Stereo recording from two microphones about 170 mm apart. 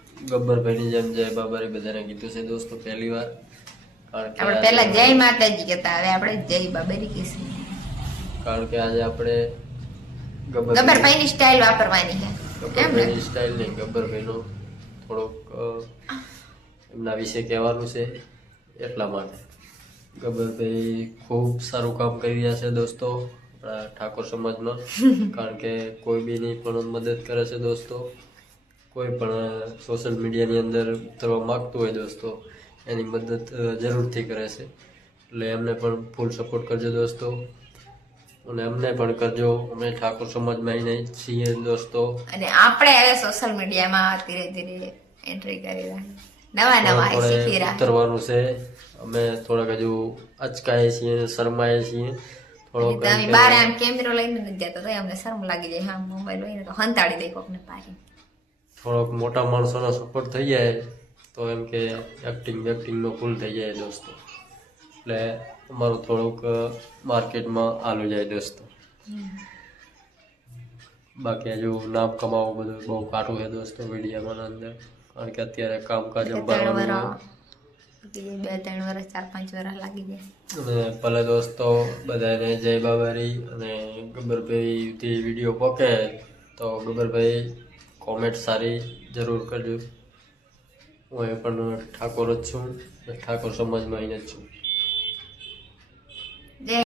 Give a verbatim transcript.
ગબ્બરભાઈ ની જેમ જય બાબારી બધાને કીધું છે દોસ્તો પહેલી વાર. આપણે પહેલા જય માતાજી કહેતા, હવે આપણે જય બાબારી કહીશું. કારણ કે આજે આપણે ગબ્બરભાઈ ની સ્ટાઇલ વાપરવાની છે. ગબ્બરભાઈ ની સ્ટાઇલ નહીં, ગબ્બરભાઈ નો થોડોક એમના વિશે કહેવાનું છે એટલા માટે. ગબ્બરભાઈ ખૂબ સારું કામ કરી રહ્યા છે દોસ્તો આપણા ઠાકોર સમાજમાં. કારણ કે કોઈ બી ની પણ મદદ કરે છે દોસ્તો. કોઈ પણ સોશિયલ મીડિયાની અંદર ઉતરવા માગતું હોય દોસ્તો એની મદદ જરૂરથી કરે છે. એટલે એમને પણ ફૂલ સપોર્ટ કરજો દોસ્તો, અને અમને પણ કરજો. અમે ઠાકોર સમાજમાં અહીં છીએ દોસ્તો, અને આપણે હવે સોશિયલ મીડિયામાં ધીરે ધીરે એન્ટ્રી કરી રહ્યા નવા નવા શીખી રહ્યા ઉતરવાનું છે. અમે થોડાક હજુ અચકાઈએ છીએ, શરમાઈએ છીએ થોડોક. બાર આમ કેમેરો લઈને નથી જતો તો અમને શરમ લાગી જાય. હા, મોબાઈલ હોય ને તો હંતાડી દે કોકને પાછી. થોડોક મોટા માણસોનો સપોર્ટ થઈ જાય તો એમ કે એક્ટિંગ એક્ટિંગનો ફૂલ થઈ જાય દોસ્તો. એટલે અમારું થોડુંક માર્કેટમાં આલું જાય દોસ્તો. બાકી હજુ નામ કમાવું બધું બહુ કાઠું છે દોસ્તો મીડિયામાં અંદર. કારણ કે અત્યારે કામકાજ ભરવાનું બે ત્રણ વર્ષ ચાર પાંચ વર્ષ લાગી જાય. અને ભલે દોસ્તો બધાને જય બાબારી. અને ગબ્બરભાઈથી વિડીયો પોકે તો ગબ્બરભાઈ કોમેન્ટ સારી જરૂર કરજો. હું એ પણ ઠાકોર જ છું, ઠાકોર સમાજમાં અહીં જ છું.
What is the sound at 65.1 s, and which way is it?
A man's voice, 10° right (ahead or behind).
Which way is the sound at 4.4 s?
25° left (ahead or behind).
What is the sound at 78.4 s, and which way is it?
Speech, 20° left (ahead or behind).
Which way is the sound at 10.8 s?
25° left (ahead or behind).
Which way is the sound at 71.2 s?
5° right (ahead or behind).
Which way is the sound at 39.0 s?
5° right (ahead or behind).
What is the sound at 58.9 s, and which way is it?
A man's voice, 5° right (ahead or behind).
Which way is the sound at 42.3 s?
15° left (ahead or behind).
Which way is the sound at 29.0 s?
5° right (ahead or behind).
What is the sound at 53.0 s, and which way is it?
A woman's voice, 25° left (ahead or behind).